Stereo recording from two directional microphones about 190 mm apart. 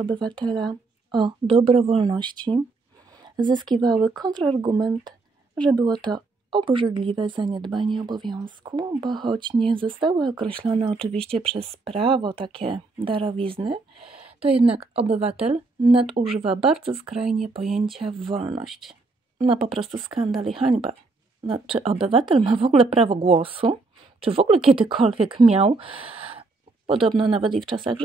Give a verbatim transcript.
obywatela o dobrowolności, zyskiwały kontrargument, że było to obrzydliwe zaniedbanie obowiązku, bo choć nie zostały określone oczywiście przez prawo takie darowizny, to jednak obywatel nadużywa bardzo skrajnie pojęcia wolność. No po prostu skandal i hańba. No, czy obywatel ma w ogóle prawo głosu? Czy w ogóle kiedykolwiek miał? Podobno nawet i w czasach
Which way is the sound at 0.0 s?
25° right (ahead or behind).